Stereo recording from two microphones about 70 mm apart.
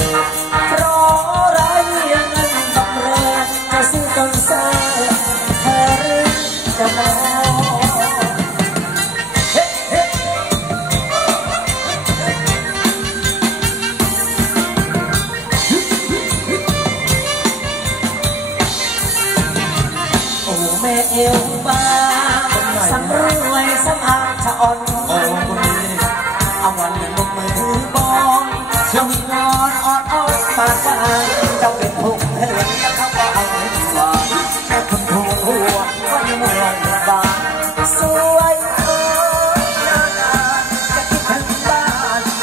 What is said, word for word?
รอไรยังเงินบำเรอจะซื้อต้นเสยเธอหรือจะมองแม่เอวบางสำรวยสำอาญชะอ่อนเอาวันหนึ่งลงมือบองเจ้ามีงอนอ่อนอ่อนปากว่าเจ้าเป็นผู้เถิดแล้วเขาก็เอาไม่ดีว่าแค่คนถูกหัววันนี้มันลงบางสวย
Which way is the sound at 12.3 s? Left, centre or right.
Centre.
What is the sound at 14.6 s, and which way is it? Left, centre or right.
Music, right.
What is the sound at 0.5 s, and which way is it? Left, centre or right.
Music, right.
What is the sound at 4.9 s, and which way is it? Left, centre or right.
Music, centre.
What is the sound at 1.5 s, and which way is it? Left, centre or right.
Music, centre.